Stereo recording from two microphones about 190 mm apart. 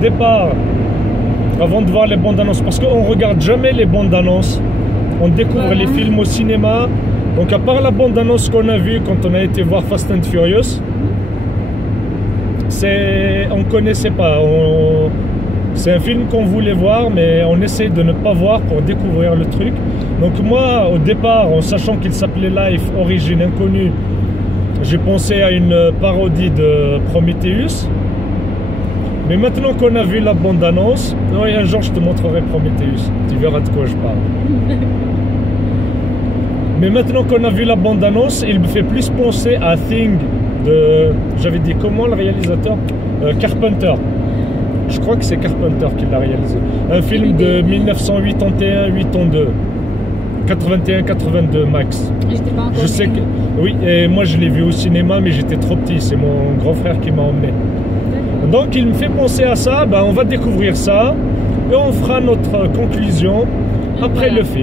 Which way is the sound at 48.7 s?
35° right (ahead or behind).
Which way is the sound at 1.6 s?
30° right (ahead or behind).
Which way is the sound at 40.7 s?
35° right (ahead or behind).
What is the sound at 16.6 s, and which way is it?
Speech, 35° right (ahead or behind).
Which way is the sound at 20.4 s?
35° right (ahead or behind).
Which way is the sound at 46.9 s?
30° right (ahead or behind).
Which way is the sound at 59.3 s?
35° right (ahead or behind).